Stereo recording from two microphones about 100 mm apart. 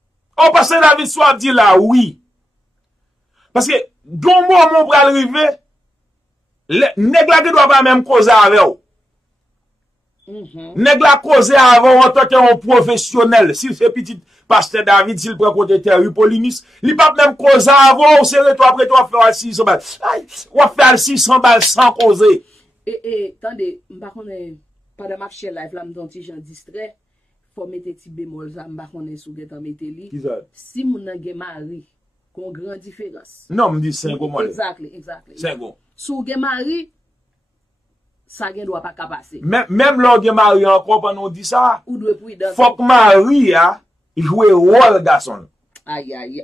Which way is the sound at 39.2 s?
Centre (ahead or behind).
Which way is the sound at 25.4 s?
15° left (ahead or behind).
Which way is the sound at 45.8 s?
20° left (ahead or behind).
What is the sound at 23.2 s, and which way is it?
A woman's voice, 15° left (ahead or behind).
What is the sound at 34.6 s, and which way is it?
Speech, 15° left (ahead or behind).